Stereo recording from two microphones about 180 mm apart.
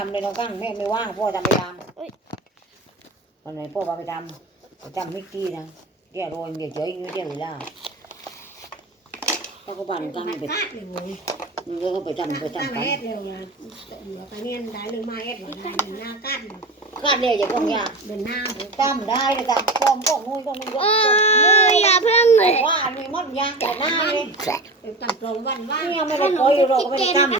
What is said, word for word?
ทำเลยน้องกั้งแม่ไม่ว่างพ่อทำไปทำวันไหนพ่อพาไปทำทำมิกกี้นะเดี๋ยวโรยเดี๋ยวเจออย่างนี้เดี๋ยวเวลาพ่อก็บ้านกั้งไปมึงก็ไปทำไปทำกันเร็วนะเหลือไปเนี่ยได้เลยมาเอ็ดได้เลยหน้ากั้นกั้นเลยอย่าต้องอย่าเดินหน้าตั้มได้เลยตั้มกองก็งูก็งูก็อย่าเพิ่งเลยว่ามีมดยางแต่หน้าเลยตั้มตรงวันว่าเนี่ยไม่ได้โกยโรก็ไม่ได้ตั้ม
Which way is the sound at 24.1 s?
20° left (ahead or behind).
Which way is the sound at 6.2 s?
20° left (ahead or behind).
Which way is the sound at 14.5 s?
60° left (ahead or behind).